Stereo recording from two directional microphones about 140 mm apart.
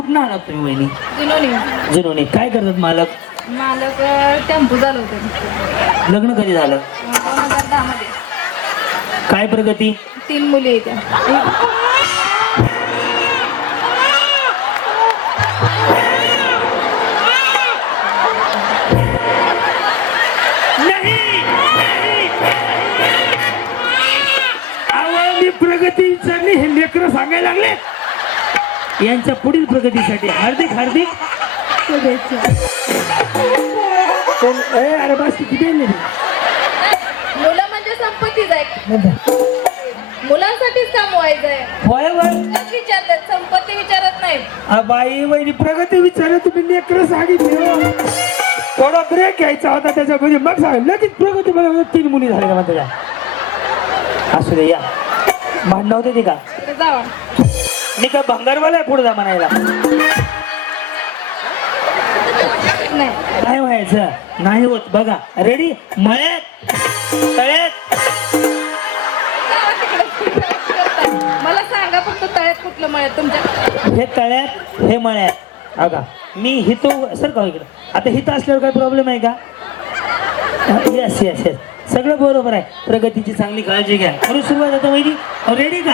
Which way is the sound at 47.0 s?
30° right (ahead or behind).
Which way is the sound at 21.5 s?
15° left (ahead or behind).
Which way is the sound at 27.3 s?
25° left (ahead or behind).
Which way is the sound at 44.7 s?
30° right (ahead or behind).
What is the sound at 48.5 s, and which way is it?
Speech, 15° left (ahead or behind).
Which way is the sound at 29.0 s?
30° left (ahead or behind).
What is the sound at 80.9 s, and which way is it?
A man's voice, 30° right (ahead or behind).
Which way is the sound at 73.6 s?
35° right (ahead or behind).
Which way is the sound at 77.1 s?
30° right (ahead or behind).